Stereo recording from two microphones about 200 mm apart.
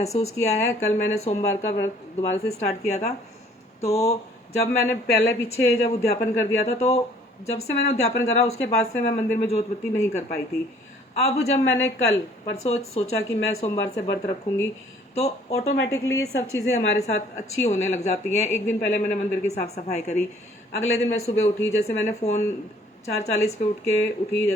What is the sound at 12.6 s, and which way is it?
A woman's voice, 30° left (ahead or behind).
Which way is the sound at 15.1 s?
30° left (ahead or behind).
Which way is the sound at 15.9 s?
15° left (ahead or behind).